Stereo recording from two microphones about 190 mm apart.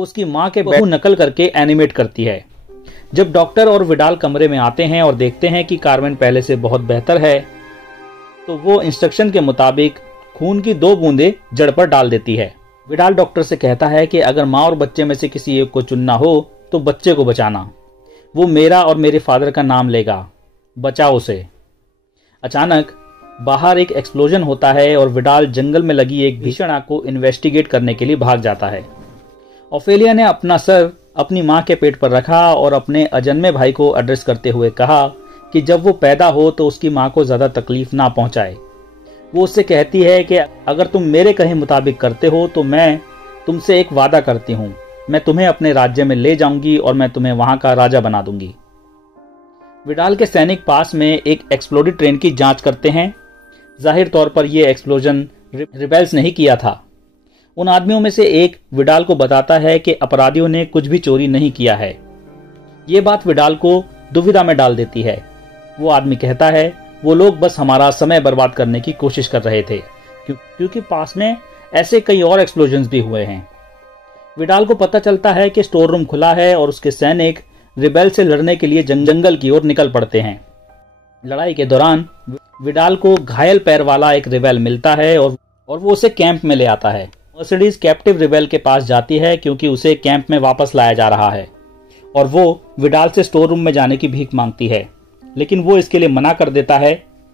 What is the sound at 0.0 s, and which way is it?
Speech, 20° left (ahead or behind).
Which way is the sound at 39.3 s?
20° left (ahead or behind).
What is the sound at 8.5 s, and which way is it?
Speech, 20° left (ahead or behind).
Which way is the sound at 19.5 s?
25° left (ahead or behind).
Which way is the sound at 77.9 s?
25° left (ahead or behind).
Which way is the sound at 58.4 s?
25° left (ahead or behind).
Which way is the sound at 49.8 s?
25° left (ahead or behind).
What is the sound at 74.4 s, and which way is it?
Speech, 25° left (ahead or behind).